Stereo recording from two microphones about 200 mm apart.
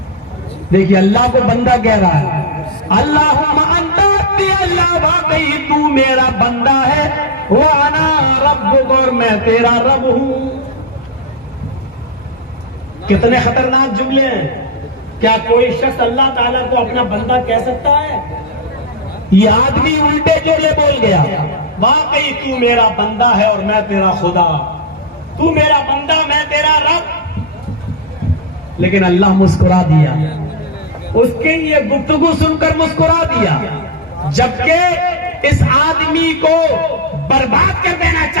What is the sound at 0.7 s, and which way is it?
A man's voice, 50° left (ahead or behind).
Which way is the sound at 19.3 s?
50° left (ahead or behind).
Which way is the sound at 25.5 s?
50° left (ahead or behind).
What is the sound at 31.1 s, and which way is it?
A man's voice, 55° left (ahead or behind).